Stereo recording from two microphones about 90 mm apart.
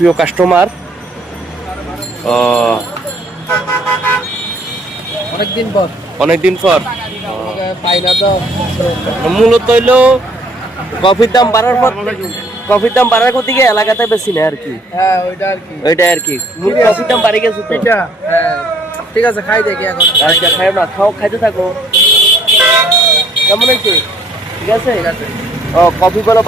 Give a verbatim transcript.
প্রিয় কাস্টমার, অনেকদিন পর অনেকদিন পর পাই না তো। মূলত হইলো কফির দাম বাড়ার পর কফির দাম বাড়ার কোথা থেকে এলাকাতে বেশি না আর কি। হ্যাঁ ওইটা আর কি ওইটা আর কি কফির দাম বাড়ে গেছে তো। হ্যাঁ ঠিক আছে, খাই দেখি এখন। আচ্ছা খাই না, খাও, খাইতে থাকো। কেমন আছে? ঠিক আছে। ও কফি বলো।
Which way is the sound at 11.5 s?
30° left (ahead or behind).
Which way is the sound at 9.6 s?
15° right (ahead or behind).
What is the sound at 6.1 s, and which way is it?
Speech, 10° right (ahead or behind).